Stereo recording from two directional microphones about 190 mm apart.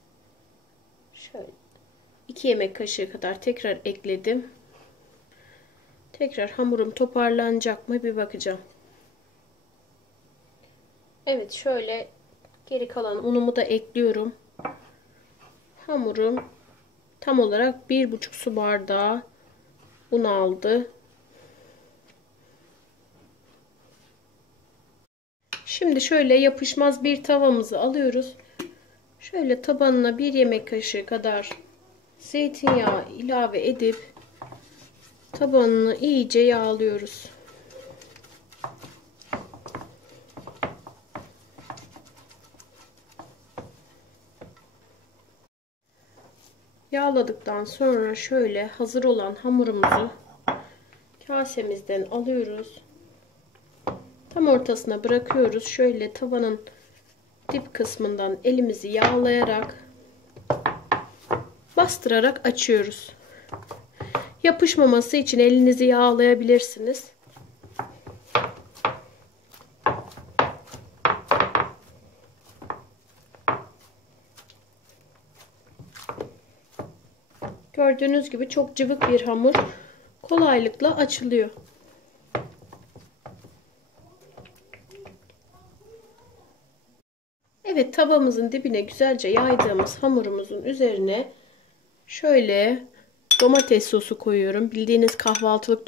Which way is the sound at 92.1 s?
50° left (ahead or behind).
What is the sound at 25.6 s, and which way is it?
A woman's voice, 50° left (ahead or behind).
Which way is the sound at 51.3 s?
40° left (ahead or behind).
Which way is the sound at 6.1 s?
50° left (ahead or behind).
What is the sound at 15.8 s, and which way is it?
Speech, 45° left (ahead or behind).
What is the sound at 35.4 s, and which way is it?
A woman's voice, 50° left (ahead or behind).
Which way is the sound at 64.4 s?
50° left (ahead or behind).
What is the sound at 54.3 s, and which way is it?
A woman's voice, 45° left (ahead or behind).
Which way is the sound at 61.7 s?
50° left (ahead or behind).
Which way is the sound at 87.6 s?
50° left (ahead or behind).